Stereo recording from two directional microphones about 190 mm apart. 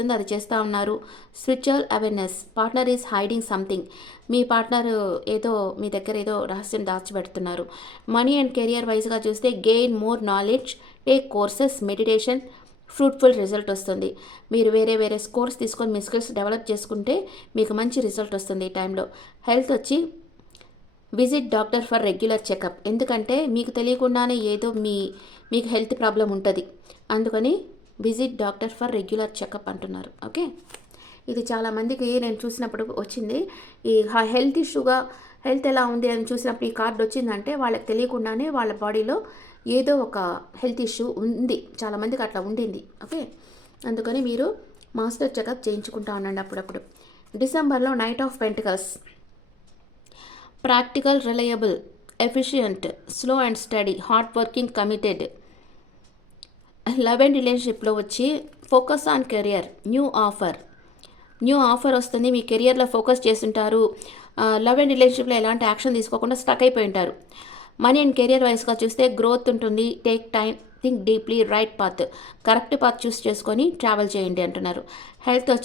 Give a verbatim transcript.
అది చేస్తూ ఉన్నారు. Spiritual awareness, partner is hiding something. Me partner ఏదో మీ దగ్గర ఏదో రహస్యం దాచిపెడుతున్నారు. మనీ అండ్ కెరియర్ వైజ్గా చూస్తే gain more knowledge, take courses, meditation, fruitful result వస్తుంది. మీరు వేరే వేరే కోర్స్ తీసుకొని మీ స్కిల్స్ డెవలప్ చేసుకుంటే మీకు మంచి రిజల్ట్ వస్తుంది ఈ టైంలో. హెల్త్ వచ్చి visit doctor for regular checkup. ఎందుకంటే మీకు తెలియకుండానే ఏదో మీ మీకు హెల్త్ ప్రాబ్లం ఉంటుంది, అందుకని visit doctor for regular checkup అంటున్నారు. ఓకే, ఇది చాలామందికి నేను చూసినప్పుడు వచ్చింది. ఈ హెల్త్ ఇష్యూగా హెల్త్ ఎలా ఉంది అని చూసినప్పుడు ఈ కార్డు వచ్చిందంటే వాళ్ళకి తెలియకుండానే వాళ్ళ బాడీలో ఏదో ఒక హెల్త్ ఇష్యూ ఉంది, చాలామందికి అట్లా ఉండింది. ఓకే, అందుకని మీరు మాస్టర్ చెకప్ చేయించుకుంటా ఉండండి అప్పుడప్పుడు. డిసెంబర్లో knight of pentacles, practical, reliable, efficient, slow and study, hard working, committed. Love and రిలేషన్షిప్లో వచ్చి focus on career, new offer new offer వస్తుంది. మీ కెరియర్లో ఫోకస్ చేస్తుంటారు. లవ్ అండ్ రిలేషన్షిప్లో ఎలాంటి యాక్షన్ తీసుకోకుండా స్టక్ అయిపోయి ఉంటారు. మనీ అండ్ కెరియర్ వైస్గా చూస్తే గ్రోత్ ఉంటుంది. Take time, think deeply, right path, correct path చూస్ చేసుకొని ట్రావెల్ చేయండి అంటున్నారు. హెల్త్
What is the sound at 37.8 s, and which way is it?
Speech, 10° left (ahead or behind).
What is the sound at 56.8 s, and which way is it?
A woman's voice, 30° left (ahead or behind).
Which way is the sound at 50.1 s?
30° left (ahead or behind).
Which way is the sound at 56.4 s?
25° left (ahead or behind).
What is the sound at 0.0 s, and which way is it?
A woman's voice, 25° left (ahead or behind).